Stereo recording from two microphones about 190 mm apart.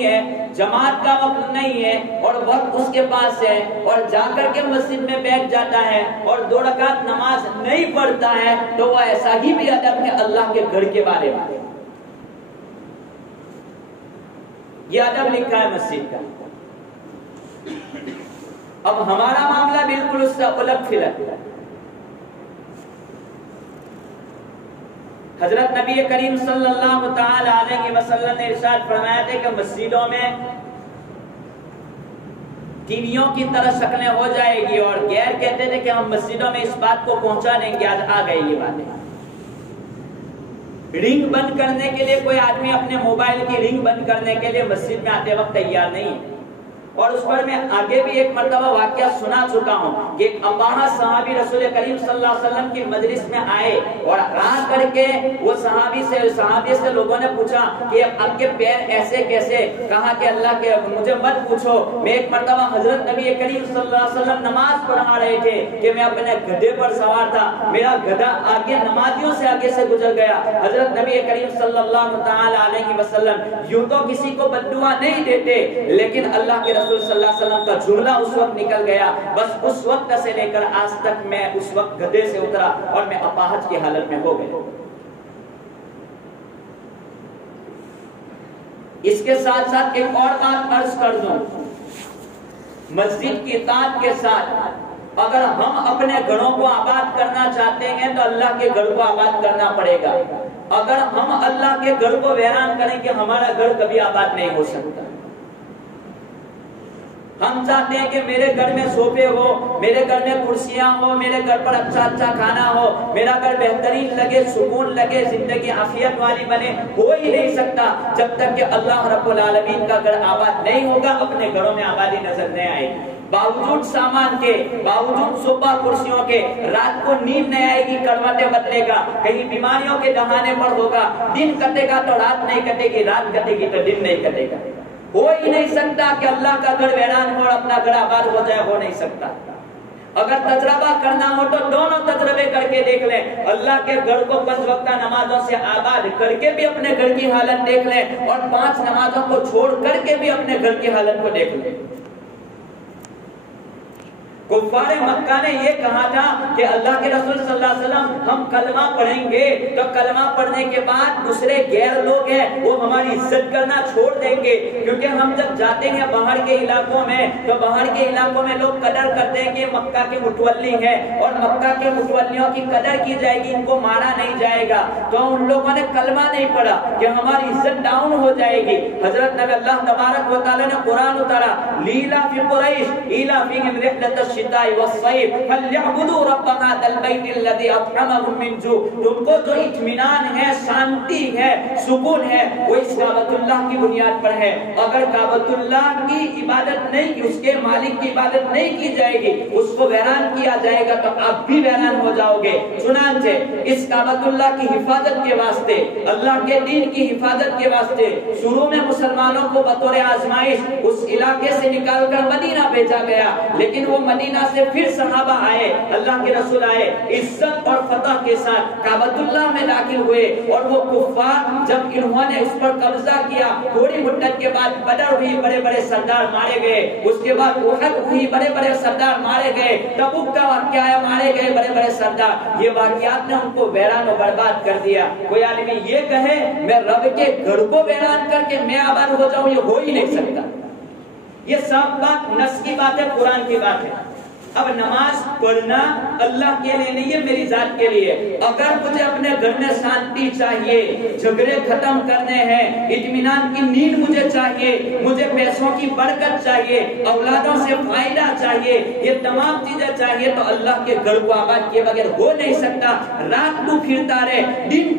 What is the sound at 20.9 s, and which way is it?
A man's voice, 60° left (ahead or behind).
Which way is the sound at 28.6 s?
60° left (ahead or behind).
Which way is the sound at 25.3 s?
60° left (ahead or behind).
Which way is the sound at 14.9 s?
50° left (ahead or behind).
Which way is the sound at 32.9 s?
55° left (ahead or behind).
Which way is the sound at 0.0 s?
50° left (ahead or behind).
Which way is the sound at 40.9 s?
55° left (ahead or behind).